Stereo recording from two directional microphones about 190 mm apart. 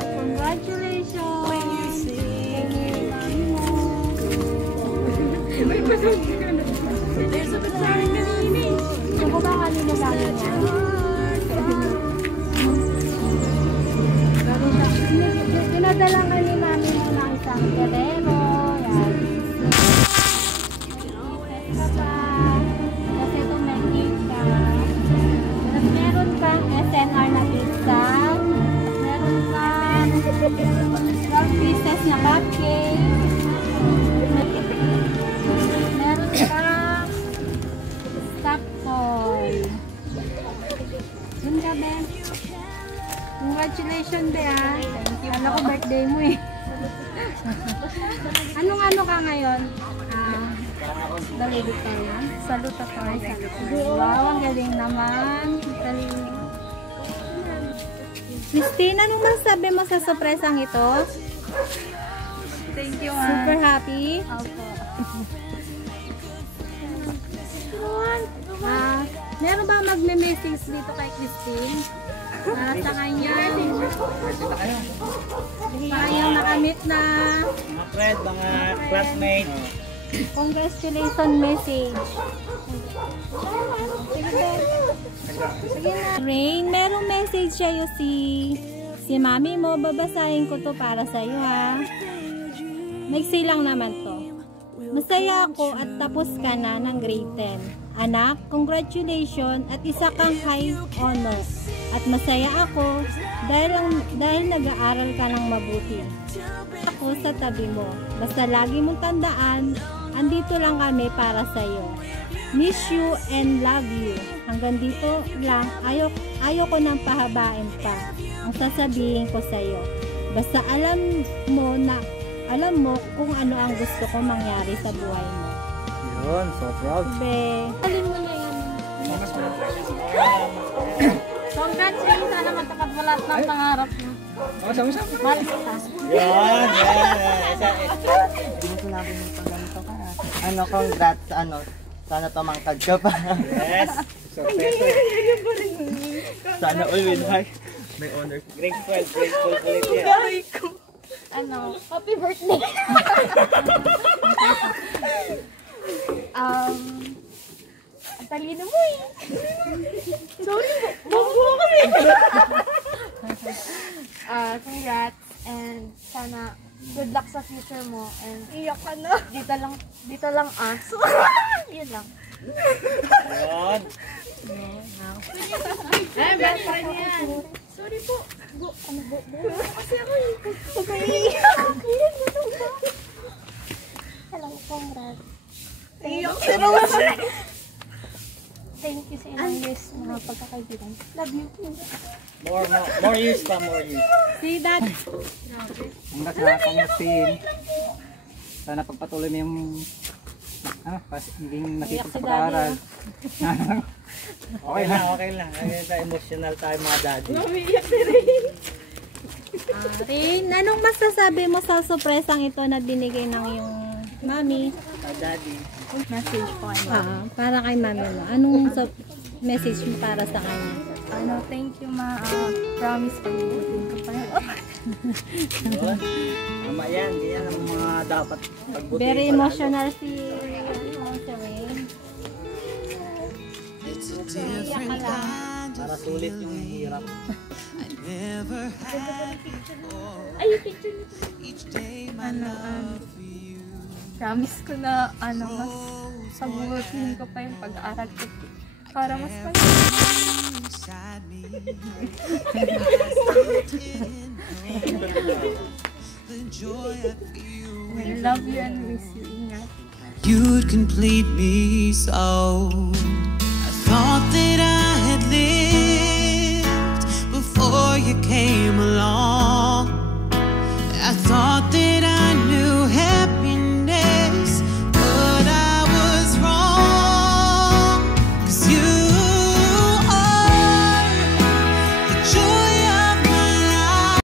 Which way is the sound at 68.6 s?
60° left (ahead or behind).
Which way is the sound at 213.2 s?
40° left (ahead or behind).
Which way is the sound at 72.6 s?
55° left (ahead or behind).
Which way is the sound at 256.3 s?
Centre (ahead or behind).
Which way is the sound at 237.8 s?
Centre (ahead or behind).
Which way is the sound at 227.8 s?
55° right (ahead or behind).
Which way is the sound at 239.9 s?
Centre (ahead or behind).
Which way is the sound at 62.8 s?
10° left (ahead or behind).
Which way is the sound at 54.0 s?
45° left (ahead or behind).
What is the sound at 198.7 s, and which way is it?
Speech, 10° left (ahead or behind).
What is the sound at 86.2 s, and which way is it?
Music, 30° left (ahead or behind).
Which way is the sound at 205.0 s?
45° right (ahead or behind).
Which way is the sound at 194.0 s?
45° left (ahead or behind).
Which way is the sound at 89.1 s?
30° left (ahead or behind).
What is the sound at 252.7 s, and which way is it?
A woman's voice, centre (ahead or behind).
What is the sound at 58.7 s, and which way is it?
A woman's voice, 40° left (ahead or behind).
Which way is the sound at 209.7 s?
60° left (ahead or behind).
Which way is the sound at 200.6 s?
10° left (ahead or behind).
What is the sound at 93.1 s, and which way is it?
Speech, 30° left (ahead or behind).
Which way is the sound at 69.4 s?
60° left (ahead or behind).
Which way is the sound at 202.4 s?
10° left (ahead or behind).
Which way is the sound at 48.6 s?
50° left (ahead or behind).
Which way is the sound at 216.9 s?
55° left (ahead or behind).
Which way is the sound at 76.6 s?
50° left (ahead or behind).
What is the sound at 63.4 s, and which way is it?
A woman's voice, 45° left (ahead or behind).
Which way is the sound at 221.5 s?
Centre (ahead or behind).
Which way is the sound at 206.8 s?
30° right (ahead or behind).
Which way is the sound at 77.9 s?
55° right (ahead or behind).